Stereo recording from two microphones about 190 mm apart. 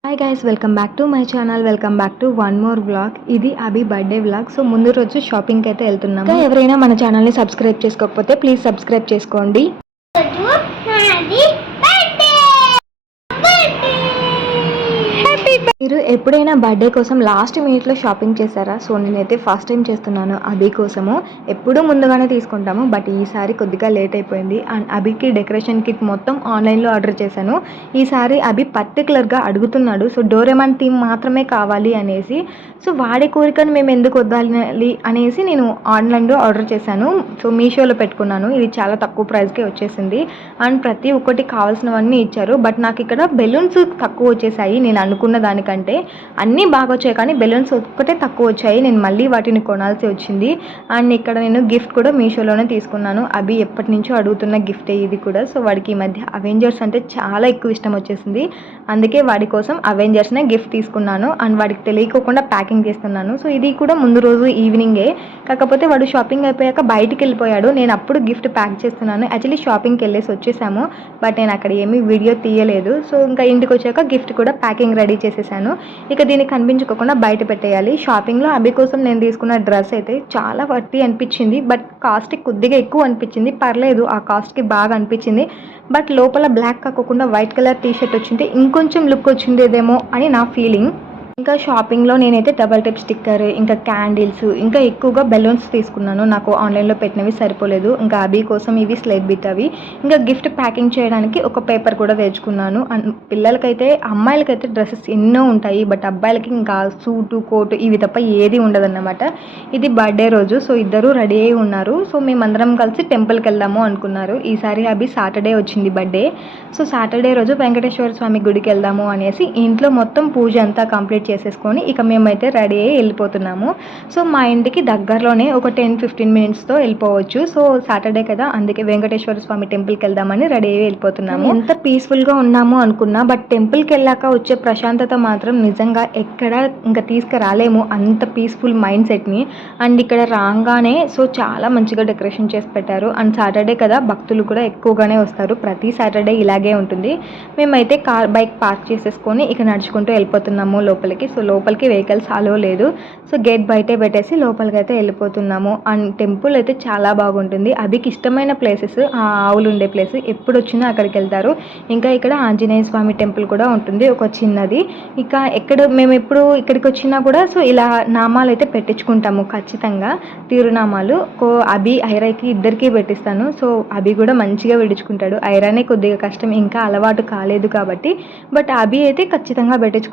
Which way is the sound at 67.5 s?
10° right (ahead or behind).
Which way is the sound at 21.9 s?
15° right (ahead or behind).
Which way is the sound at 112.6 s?
5° right (ahead or behind).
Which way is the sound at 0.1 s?
20° right (ahead or behind).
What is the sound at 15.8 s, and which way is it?
A woman's voice, 20° right (ahead or behind).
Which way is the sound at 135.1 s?
10° right (ahead or behind).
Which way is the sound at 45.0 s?
5° right (ahead or behind).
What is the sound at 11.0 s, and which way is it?
A child's voice, 20° left (ahead or behind).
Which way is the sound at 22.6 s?
15° right (ahead or behind).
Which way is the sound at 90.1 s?
10° right (ahead or behind).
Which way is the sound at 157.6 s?
10° right (ahead or behind).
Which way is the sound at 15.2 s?
10° left (ahead or behind).